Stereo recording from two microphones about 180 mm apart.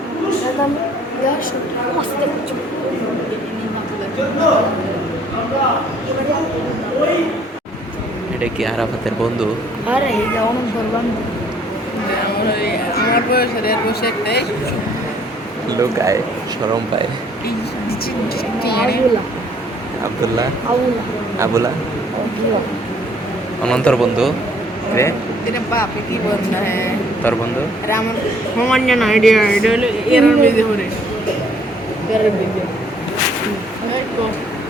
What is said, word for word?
Adam yaşlı hasta çok. এটা কি আরাফাতের বন্ধু? আরে এটা অনেক বড় বন্ধু। আমার বয়সের এর বসে একটা লোকায় শরম পায়। আব্দুল্লাহ আবুলা আবুলা অনন্তর বন্ধু রে তেরা বাপ কি বলছ হ্যাঁ তোর বন্ধু আরে আমার সমান না আইডিয়া আইডিয়া এর মেজে হরে এর মেজে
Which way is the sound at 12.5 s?
60° left (ahead or behind).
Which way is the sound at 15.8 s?
15° right (ahead or behind).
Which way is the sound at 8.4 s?
Centre (ahead or behind).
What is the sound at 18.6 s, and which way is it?
Speech, 60° left (ahead or behind).